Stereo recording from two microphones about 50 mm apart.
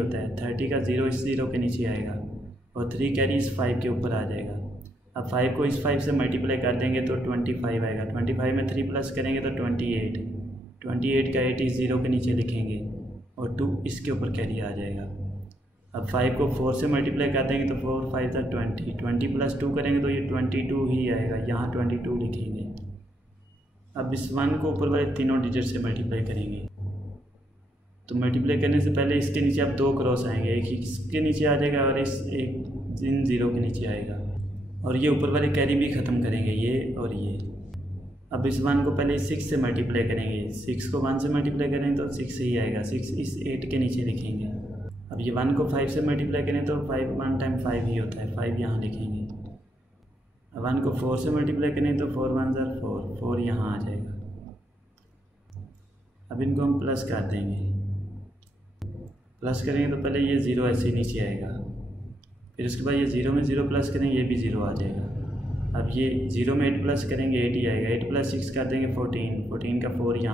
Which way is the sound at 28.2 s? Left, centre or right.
Right.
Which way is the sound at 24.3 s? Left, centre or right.
Right.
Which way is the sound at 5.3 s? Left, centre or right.
Right.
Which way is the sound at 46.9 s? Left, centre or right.
Right.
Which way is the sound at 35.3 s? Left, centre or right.
Right.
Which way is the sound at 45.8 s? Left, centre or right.
Right.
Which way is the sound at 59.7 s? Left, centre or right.
Right.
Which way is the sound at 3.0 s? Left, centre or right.
Right.